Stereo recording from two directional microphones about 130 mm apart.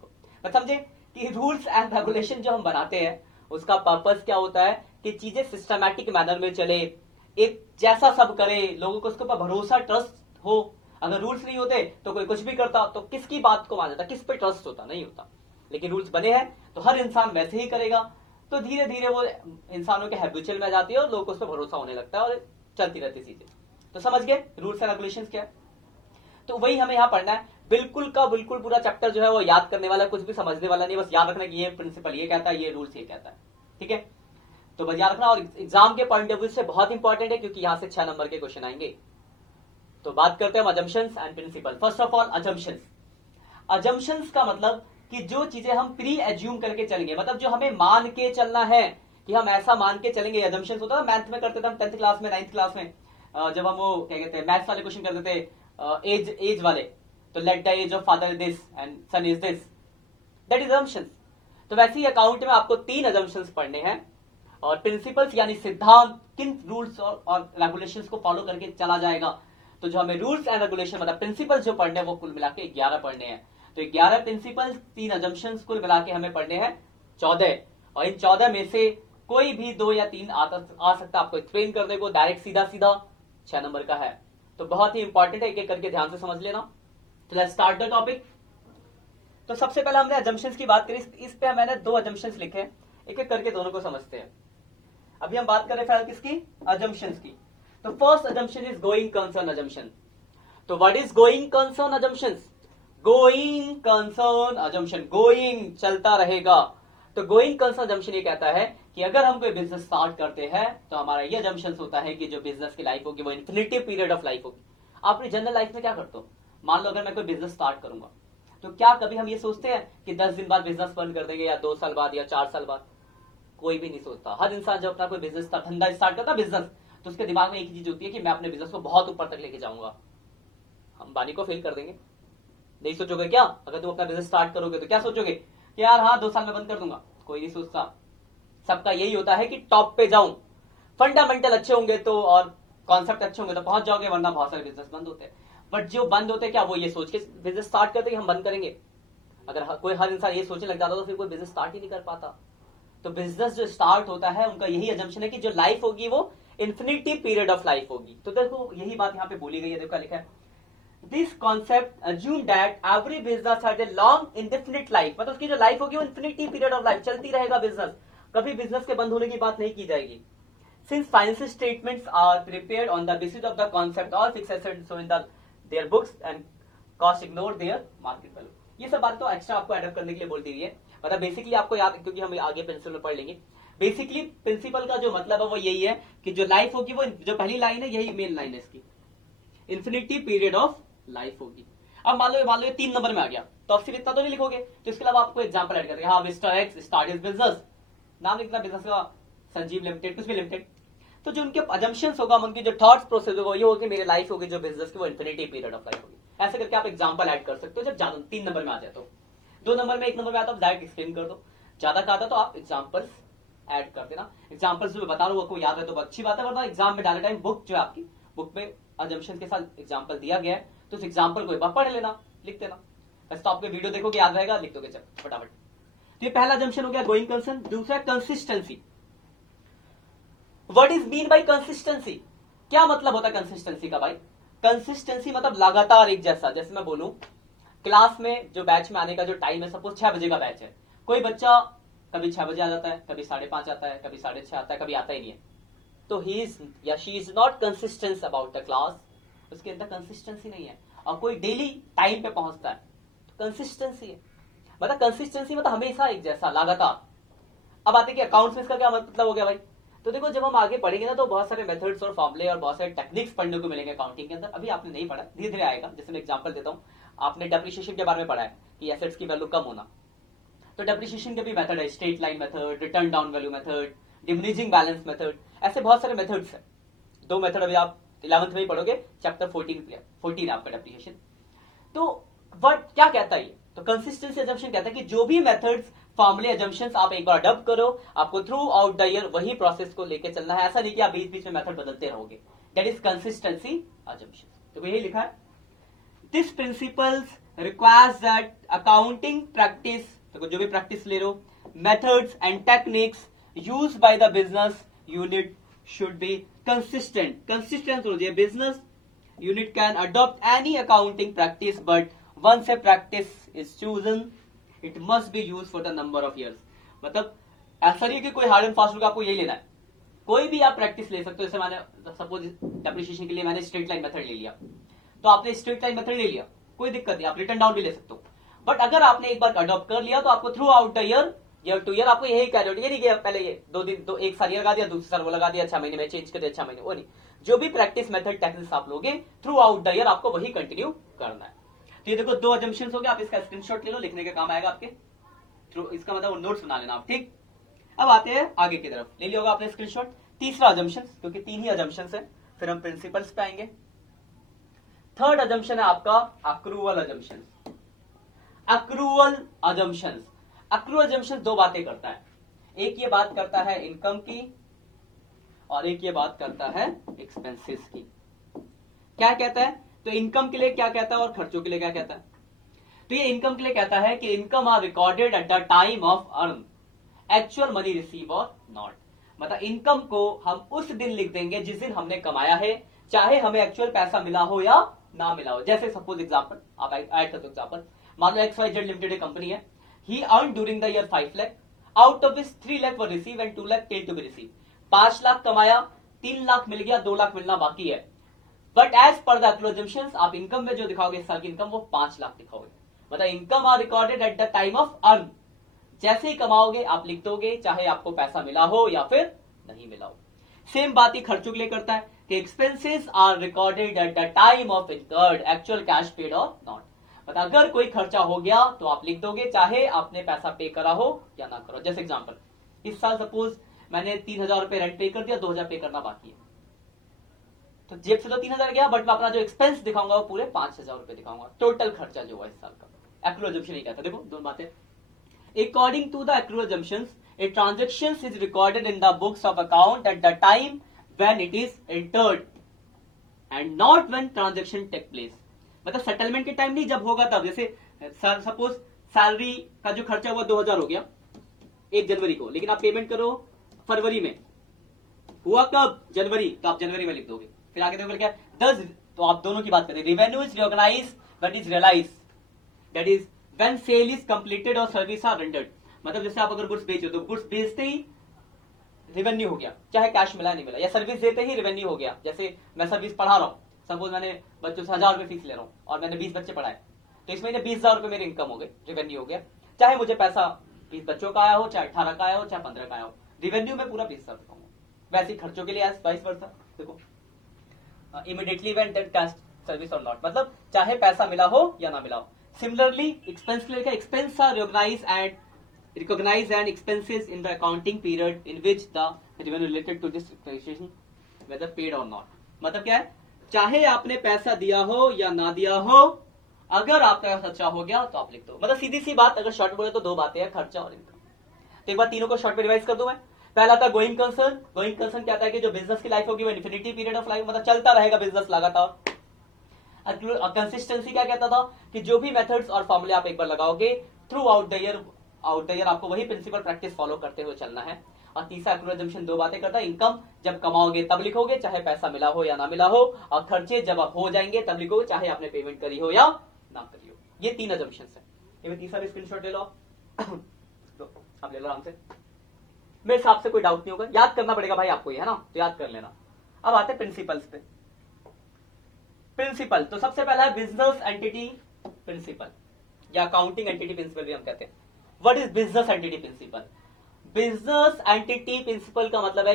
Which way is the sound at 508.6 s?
65° left (ahead or behind).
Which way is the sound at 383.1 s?
60° left (ahead or behind).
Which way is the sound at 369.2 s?
50° left (ahead or behind).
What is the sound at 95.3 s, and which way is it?
A man's voice, 25° left (ahead or behind).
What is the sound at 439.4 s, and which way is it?
Speech, 30° left (ahead or behind).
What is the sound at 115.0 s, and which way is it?
Speech, 45° left (ahead or behind).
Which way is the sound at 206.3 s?
50° left (ahead or behind).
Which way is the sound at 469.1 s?
65° left (ahead or behind).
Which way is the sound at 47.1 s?
50° left (ahead or behind).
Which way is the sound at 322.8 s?
55° left (ahead or behind).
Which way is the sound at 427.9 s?
60° left (ahead or behind).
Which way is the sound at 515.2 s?
60° left (ahead or behind).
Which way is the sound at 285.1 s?
55° left (ahead or behind).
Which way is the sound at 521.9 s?
45° left (ahead or behind).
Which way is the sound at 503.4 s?
70° left (ahead or behind).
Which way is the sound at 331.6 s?
45° left (ahead or behind).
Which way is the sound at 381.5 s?
65° left (ahead or behind).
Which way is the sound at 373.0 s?
70° left (ahead or behind).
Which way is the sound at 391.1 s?
60° left (ahead or behind).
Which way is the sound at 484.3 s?
50° left (ahead or behind).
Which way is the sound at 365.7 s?
40° left (ahead or behind).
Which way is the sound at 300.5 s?
55° left (ahead or behind).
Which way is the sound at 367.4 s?
25° left (ahead or behind).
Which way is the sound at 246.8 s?
40° left (ahead or behind).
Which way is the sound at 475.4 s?
55° left (ahead or behind).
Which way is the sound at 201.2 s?
60° left (ahead or behind).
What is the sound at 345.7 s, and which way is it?
A man's voice, 90° left.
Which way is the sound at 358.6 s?
65° left (ahead or behind).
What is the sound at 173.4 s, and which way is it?
Speech, 35° left (ahead or behind).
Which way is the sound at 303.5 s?
45° left (ahead or behind).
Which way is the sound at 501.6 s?
50° left (ahead or behind).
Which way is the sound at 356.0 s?
20° left (ahead or behind).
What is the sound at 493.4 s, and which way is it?
Speech, 50° left (ahead or behind).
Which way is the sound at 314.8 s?
55° left (ahead or behind).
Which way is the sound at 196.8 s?
70° left (ahead or behind).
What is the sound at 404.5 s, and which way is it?
Speech, 70° left (ahead or behind).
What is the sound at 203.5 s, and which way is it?
Speech, 30° left (ahead or behind).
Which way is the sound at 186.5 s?
65° left (ahead or behind).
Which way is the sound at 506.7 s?
80° left.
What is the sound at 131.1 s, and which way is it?
Speech, 45° left (ahead or behind).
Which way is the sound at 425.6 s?
55° left (ahead or behind).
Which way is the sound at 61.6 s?
45° left (ahead or behind).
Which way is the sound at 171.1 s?
15° left (ahead or behind).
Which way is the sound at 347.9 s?
75° left (ahead or behind).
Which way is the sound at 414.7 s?
50° left (ahead or behind).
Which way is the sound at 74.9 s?
55° left (ahead or behind).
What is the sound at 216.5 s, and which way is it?
Speech, 65° left (ahead or behind).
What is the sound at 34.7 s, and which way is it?
Speech, 55° left (ahead or behind).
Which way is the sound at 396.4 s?
70° left (ahead or behind).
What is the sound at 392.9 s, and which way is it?
Speech, 55° left (ahead or behind).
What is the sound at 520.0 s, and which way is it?
Speech, 55° left (ahead or behind).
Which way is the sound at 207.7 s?
60° left (ahead or behind).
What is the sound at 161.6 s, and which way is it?
A man's voice, 35° left (ahead or behind).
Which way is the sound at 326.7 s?
65° left (ahead or behind).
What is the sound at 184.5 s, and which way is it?
Speech, 70° left (ahead or behind).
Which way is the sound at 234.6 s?
60° left (ahead or behind).